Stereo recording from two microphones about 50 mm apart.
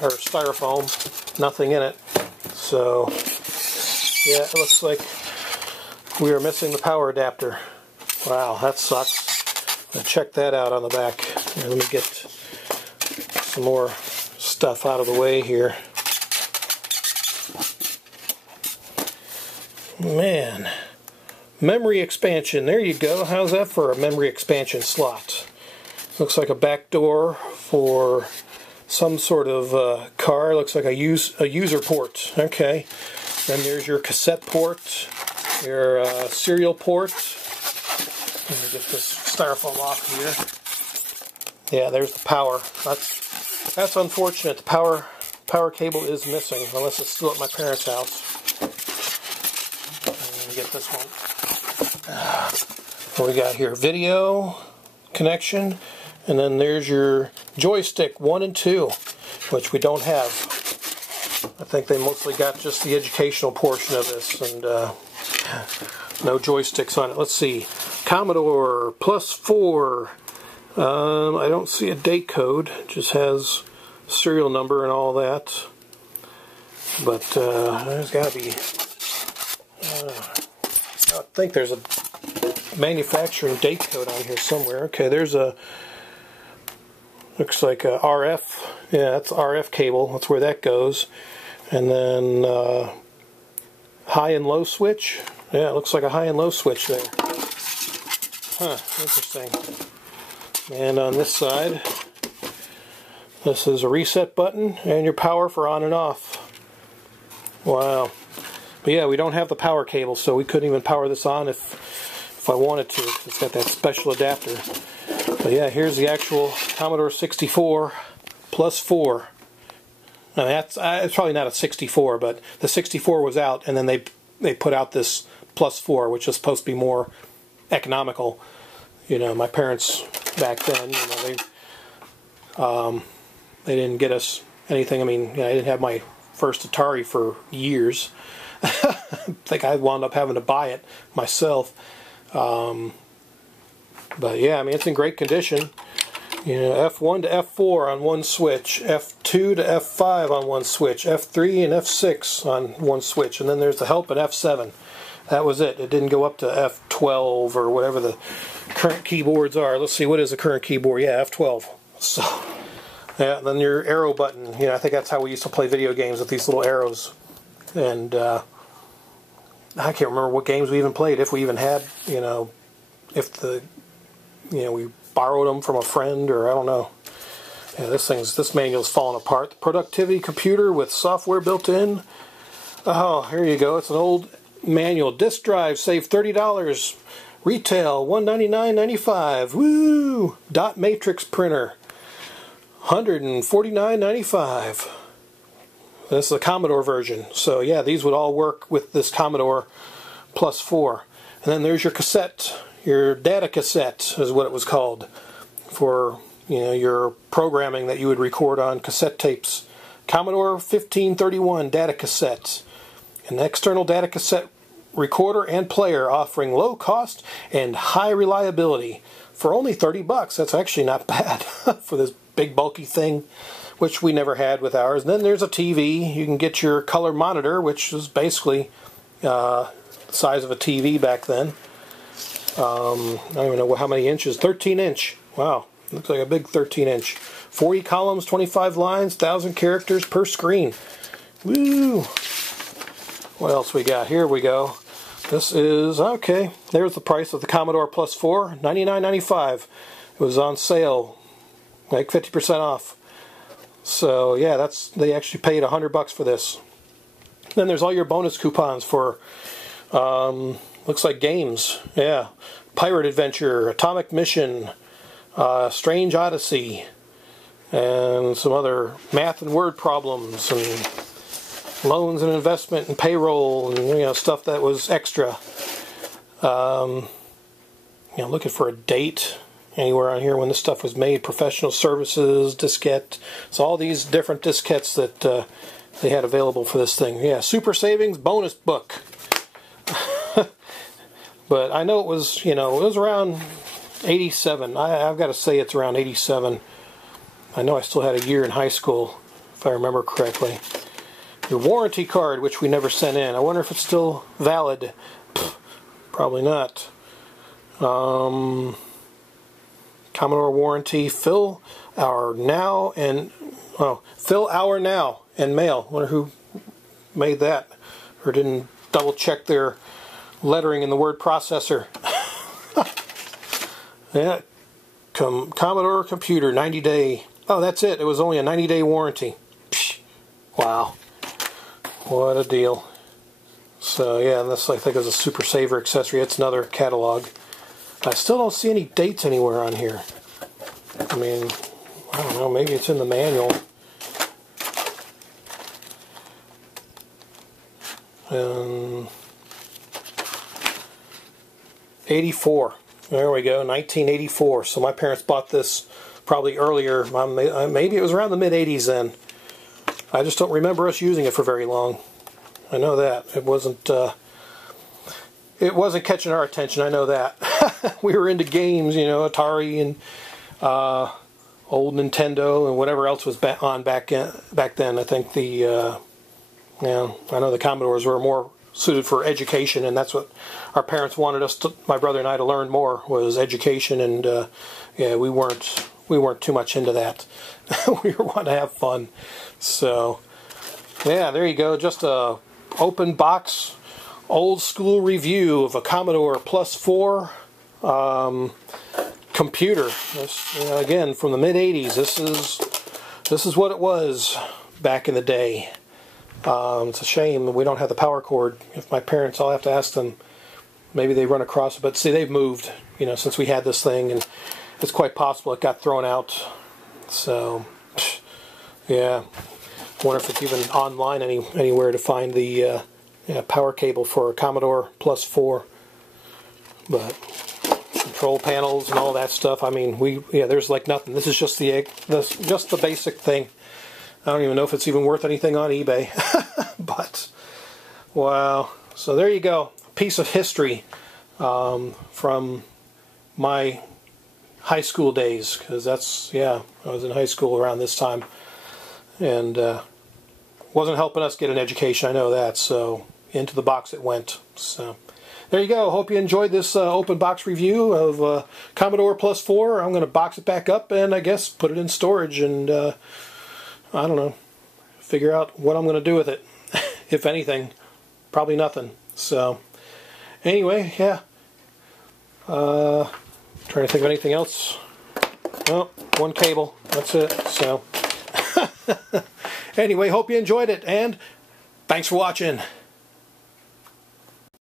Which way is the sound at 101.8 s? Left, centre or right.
Centre.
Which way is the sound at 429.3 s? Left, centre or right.
Right.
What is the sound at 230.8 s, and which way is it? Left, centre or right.
Speech, centre.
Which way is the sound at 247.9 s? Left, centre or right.
Centre.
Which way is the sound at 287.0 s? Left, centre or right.
Centre.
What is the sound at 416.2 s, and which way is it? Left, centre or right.
Speech, right.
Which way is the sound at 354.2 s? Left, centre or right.
Centre.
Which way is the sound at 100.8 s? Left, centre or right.
Centre.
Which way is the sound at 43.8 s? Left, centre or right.
Centre.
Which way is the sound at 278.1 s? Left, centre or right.
Centre.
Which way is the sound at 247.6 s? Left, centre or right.
Centre.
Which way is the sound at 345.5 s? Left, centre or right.
Centre.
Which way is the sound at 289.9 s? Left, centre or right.
Right.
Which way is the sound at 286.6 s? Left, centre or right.
Centre.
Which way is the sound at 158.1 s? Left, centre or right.
Right.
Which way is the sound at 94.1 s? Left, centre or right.
Right.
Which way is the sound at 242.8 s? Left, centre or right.
Centre.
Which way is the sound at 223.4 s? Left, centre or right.
Centre.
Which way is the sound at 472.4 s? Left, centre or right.
Centre.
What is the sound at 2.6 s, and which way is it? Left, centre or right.
Speech, centre.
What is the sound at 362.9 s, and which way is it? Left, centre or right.
Speech, centre.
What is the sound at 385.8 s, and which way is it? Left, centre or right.
Speech, centre.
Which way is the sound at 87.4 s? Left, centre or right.
Right.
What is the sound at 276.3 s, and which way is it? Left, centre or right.
Speech, centre.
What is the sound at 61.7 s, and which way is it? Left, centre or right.
Speech, centre.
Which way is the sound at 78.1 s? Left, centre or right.
Centre.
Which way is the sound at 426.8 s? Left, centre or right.
Right.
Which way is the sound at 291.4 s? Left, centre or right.
Centre.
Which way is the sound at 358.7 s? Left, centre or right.
Centre.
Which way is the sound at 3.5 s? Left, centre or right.
Centre.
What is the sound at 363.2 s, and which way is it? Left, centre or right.
Speech, centre.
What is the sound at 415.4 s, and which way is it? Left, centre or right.
Speech, right.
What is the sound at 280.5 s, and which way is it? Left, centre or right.
Speech, centre.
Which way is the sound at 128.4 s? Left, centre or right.
Centre.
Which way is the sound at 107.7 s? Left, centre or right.
Centre.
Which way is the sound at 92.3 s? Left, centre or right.
Centre.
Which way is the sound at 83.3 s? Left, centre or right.
Right.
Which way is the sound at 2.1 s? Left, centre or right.
Right.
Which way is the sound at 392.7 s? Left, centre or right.
Right.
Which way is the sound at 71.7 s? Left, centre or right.
Right.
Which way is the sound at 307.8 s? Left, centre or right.
Centre.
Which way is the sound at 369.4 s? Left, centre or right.
Centre.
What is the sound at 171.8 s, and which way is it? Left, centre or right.
Speech, right.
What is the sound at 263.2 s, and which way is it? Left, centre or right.
Speech, centre.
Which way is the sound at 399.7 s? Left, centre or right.
Centre.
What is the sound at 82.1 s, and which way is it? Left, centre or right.
Cutlery, centre.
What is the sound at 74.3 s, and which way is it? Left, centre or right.
Speech, centre.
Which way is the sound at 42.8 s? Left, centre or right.
Centre.